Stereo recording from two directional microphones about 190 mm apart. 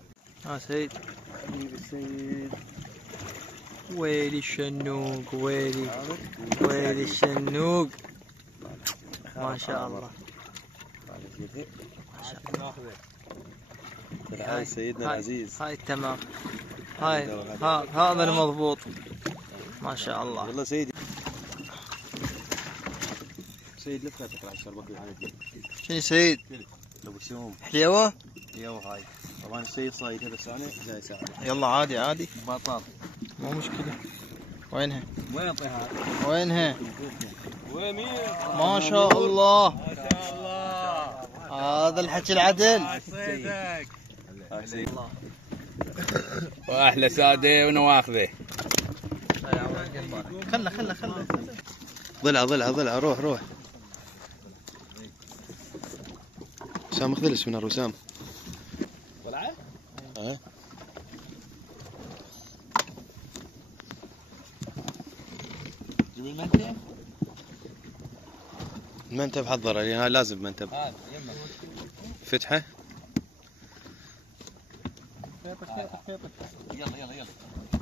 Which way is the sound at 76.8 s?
45° left (ahead or behind).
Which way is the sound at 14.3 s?
30° left (ahead or behind).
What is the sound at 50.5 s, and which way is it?
Speech, 5° right (ahead or behind).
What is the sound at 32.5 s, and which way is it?
Speech, 15° left (ahead or behind).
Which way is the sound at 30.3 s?
35° left (ahead or behind).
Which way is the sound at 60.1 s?
25° right (ahead or behind).